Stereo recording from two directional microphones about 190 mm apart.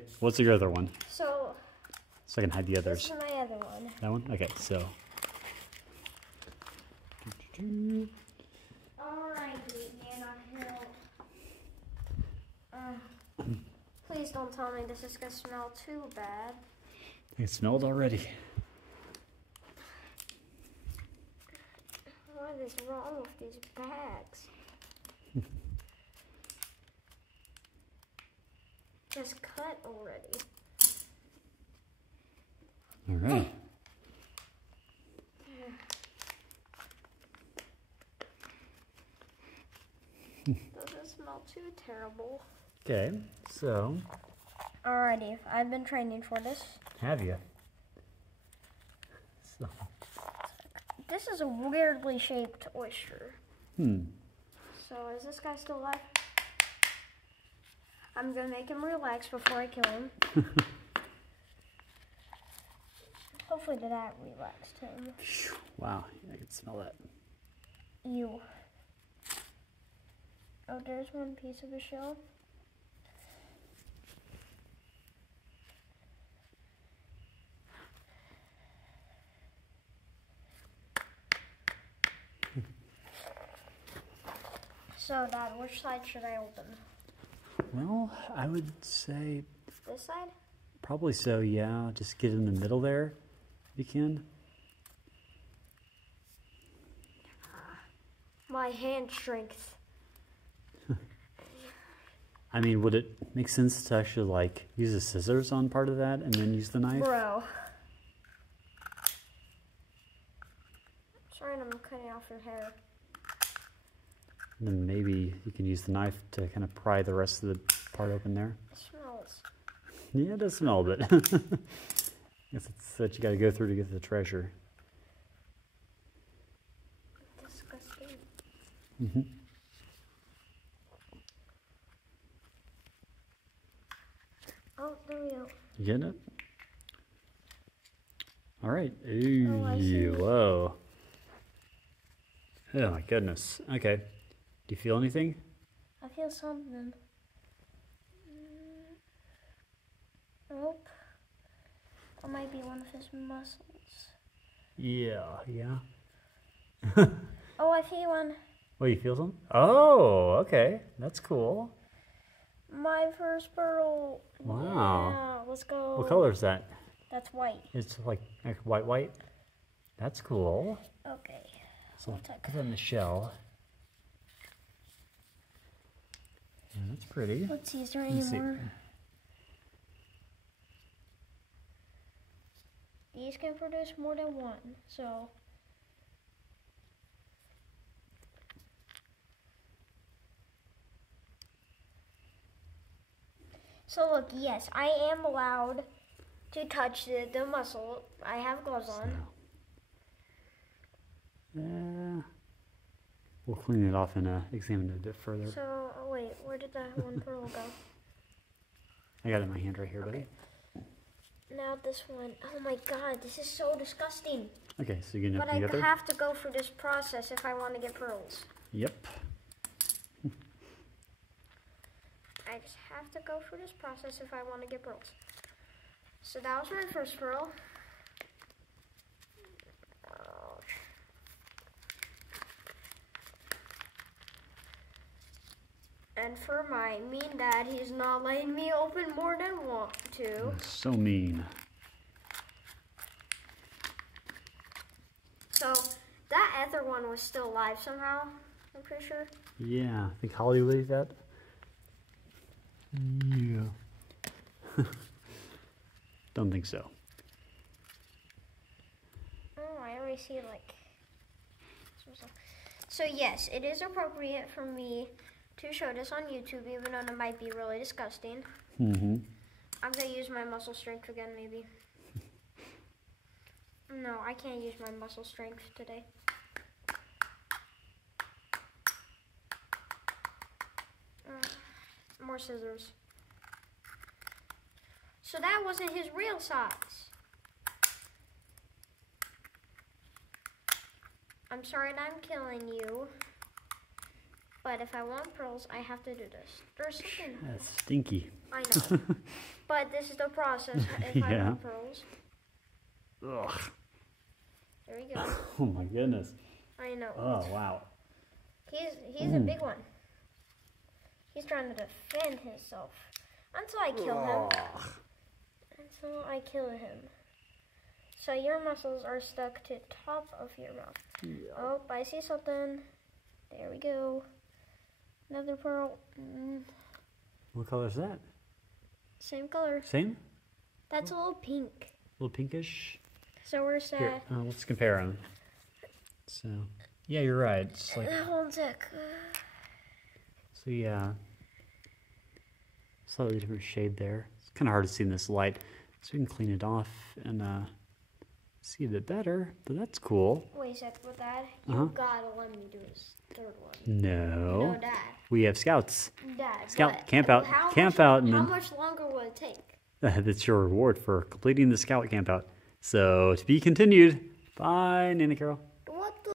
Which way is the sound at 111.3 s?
10° right (ahead or behind).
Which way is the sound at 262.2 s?
15° right (ahead or behind).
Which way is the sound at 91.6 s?
15° right (ahead or behind).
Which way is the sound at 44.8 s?
20° right (ahead or behind).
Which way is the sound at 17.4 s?
60° right (ahead or behind).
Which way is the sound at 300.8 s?
5° right (ahead or behind).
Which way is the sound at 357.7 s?
5° right (ahead or behind).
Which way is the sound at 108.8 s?
5° right (ahead or behind).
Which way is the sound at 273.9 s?
10° right (ahead or behind).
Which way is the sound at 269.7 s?
15° right (ahead or behind).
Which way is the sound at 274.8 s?
5° right (ahead or behind).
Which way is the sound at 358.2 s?
25° right (ahead or behind).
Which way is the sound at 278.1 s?
5° left (ahead or behind).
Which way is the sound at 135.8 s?
25° right (ahead or behind).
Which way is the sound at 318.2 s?
10° right (ahead or behind).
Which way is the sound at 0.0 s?
30° right (ahead or behind).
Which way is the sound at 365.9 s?
15° right (ahead or behind).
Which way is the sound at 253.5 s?
5° right (ahead or behind).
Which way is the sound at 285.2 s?
5° right (ahead or behind).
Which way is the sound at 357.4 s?
20° right (ahead or behind).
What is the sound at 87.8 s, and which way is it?
A woman's voice, 20° right (ahead or behind).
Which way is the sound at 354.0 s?
5° right (ahead or behind).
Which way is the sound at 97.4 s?
5° right (ahead or behind).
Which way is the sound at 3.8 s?
35° right (ahead or behind).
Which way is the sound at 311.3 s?
10° right (ahead or behind).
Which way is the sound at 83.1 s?
5° right (ahead or behind).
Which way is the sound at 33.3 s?
10° right (ahead or behind).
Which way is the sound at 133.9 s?
Centre (ahead or behind).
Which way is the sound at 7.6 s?
30° right (ahead or behind).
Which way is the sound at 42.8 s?
20° right (ahead or behind).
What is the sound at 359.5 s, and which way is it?
Speech, 5° right (ahead or behind).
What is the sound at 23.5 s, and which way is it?
Speech, 5° right (ahead or behind).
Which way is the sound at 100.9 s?
Centre (ahead or behind).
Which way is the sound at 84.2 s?
5° left (ahead or behind).